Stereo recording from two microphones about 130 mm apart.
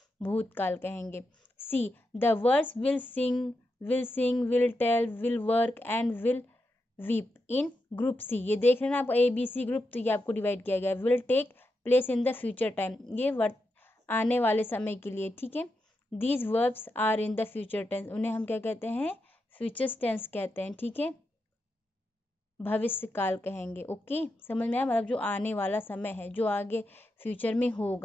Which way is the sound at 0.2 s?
15° left (ahead or behind).